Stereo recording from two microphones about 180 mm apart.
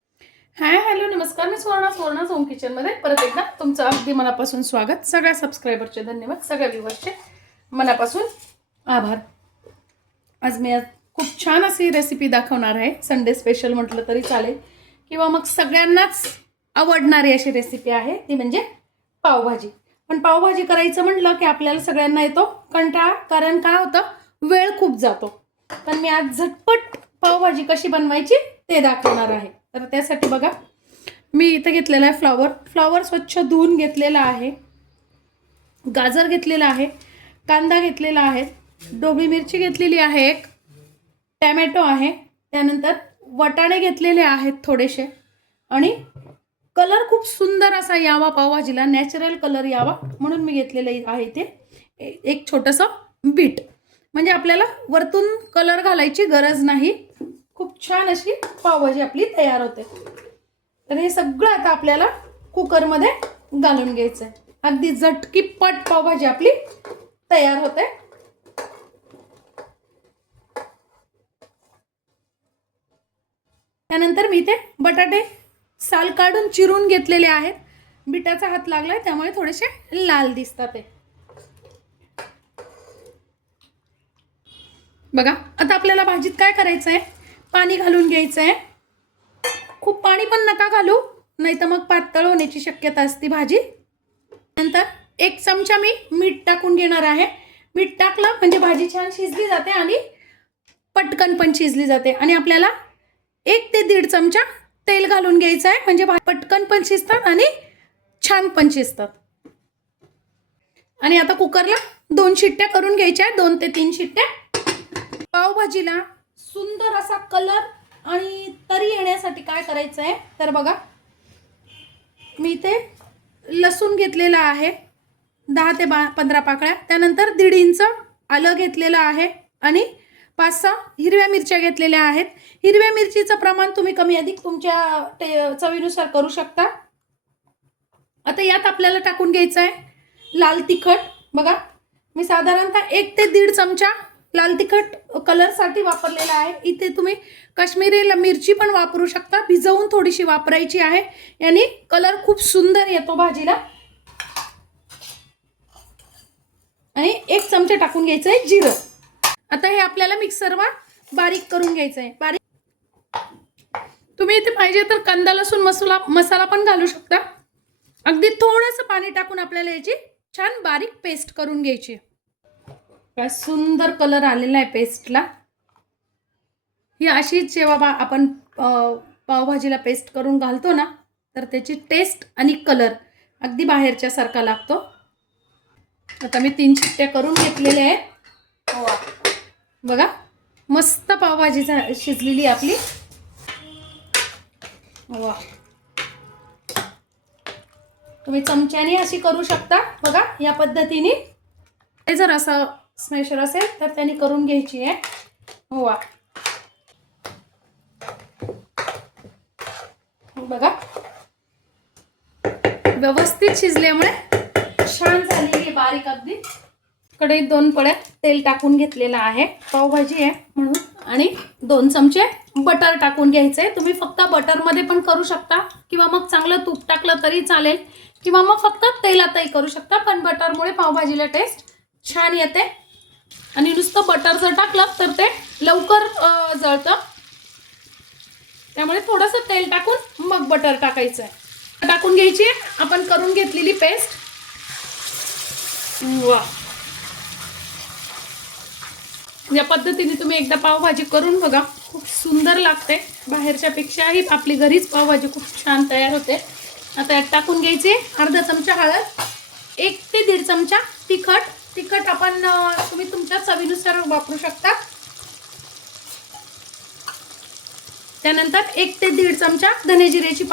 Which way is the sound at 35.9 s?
50° right (ahead or behind).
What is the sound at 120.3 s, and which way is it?
A woman's voice, 50° right (ahead or behind).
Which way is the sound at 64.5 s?
45° right (ahead or behind).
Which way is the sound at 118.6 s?
30° right (ahead or behind).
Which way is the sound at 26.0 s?
30° right (ahead or behind).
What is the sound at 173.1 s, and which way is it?
A woman's voice, 40° right (ahead or behind).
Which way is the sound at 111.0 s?
65° right (ahead or behind).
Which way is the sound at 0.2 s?
60° right (ahead or behind).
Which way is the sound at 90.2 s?
55° right (ahead or behind).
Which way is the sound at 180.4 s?
60° right (ahead or behind).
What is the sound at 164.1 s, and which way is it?
A woman's voice, 70° right (ahead or behind).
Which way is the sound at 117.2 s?
35° right (ahead or behind).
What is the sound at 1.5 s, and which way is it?
Speech, 15° right (ahead or behind).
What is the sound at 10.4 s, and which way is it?
Speech, 55° right (ahead or behind).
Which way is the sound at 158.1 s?
45° right (ahead or behind).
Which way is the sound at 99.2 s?
40° right (ahead or behind).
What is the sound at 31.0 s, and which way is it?
A woman's voice, 65° right (ahead or behind).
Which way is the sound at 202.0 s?
65° right (ahead or behind).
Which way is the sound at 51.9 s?
60° right (ahead or behind).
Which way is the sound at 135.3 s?
40° right (ahead or behind).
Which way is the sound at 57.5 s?
45° right (ahead or behind).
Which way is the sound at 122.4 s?
50° right (ahead or behind).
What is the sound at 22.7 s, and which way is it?
A woman's voice, 45° right (ahead or behind).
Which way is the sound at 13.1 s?
50° right (ahead or behind).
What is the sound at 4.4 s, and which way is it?
Speech, 45° right (ahead or behind).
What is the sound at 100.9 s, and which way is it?
A woman's voice, 60° right (ahead or behind).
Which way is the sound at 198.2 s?
40° right (ahead or behind).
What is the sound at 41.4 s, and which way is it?
A woman's voice, 45° right (ahead or behind).